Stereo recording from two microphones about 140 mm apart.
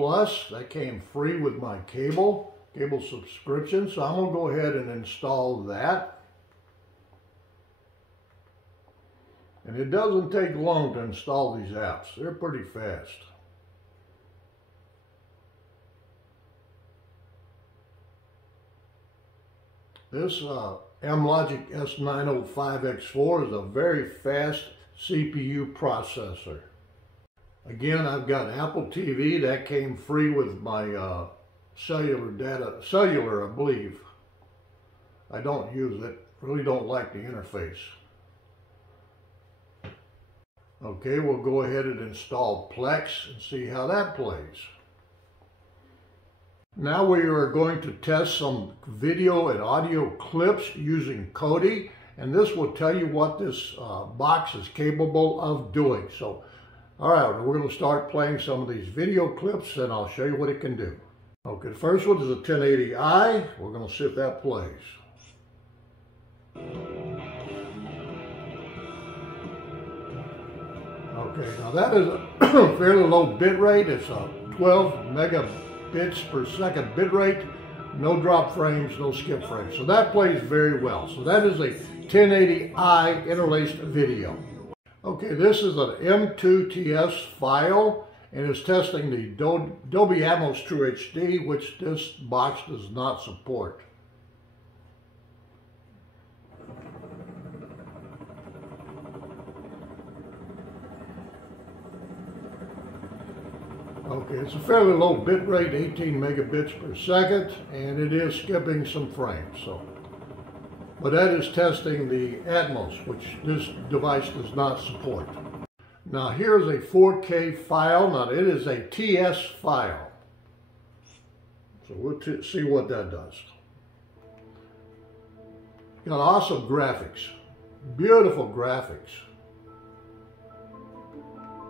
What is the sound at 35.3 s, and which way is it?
Speech, 30° left (ahead or behind).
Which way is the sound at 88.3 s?
30° left (ahead or behind).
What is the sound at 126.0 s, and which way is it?
Speech, 30° left (ahead or behind).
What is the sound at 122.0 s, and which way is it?
Speech, 25° left (ahead or behind).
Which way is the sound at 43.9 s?
30° left (ahead or behind).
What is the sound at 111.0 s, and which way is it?
Speech, 35° left (ahead or behind).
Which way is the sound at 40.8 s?
25° left (ahead or behind).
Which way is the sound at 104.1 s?
35° left (ahead or behind).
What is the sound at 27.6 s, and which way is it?
Speech, 30° left (ahead or behind).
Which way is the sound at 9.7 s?
25° left (ahead or behind).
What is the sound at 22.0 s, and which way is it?
Speech, 30° left (ahead or behind).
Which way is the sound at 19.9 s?
30° left (ahead or behind).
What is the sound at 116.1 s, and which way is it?
Speech, 30° left (ahead or behind).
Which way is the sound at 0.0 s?
30° left (ahead or behind).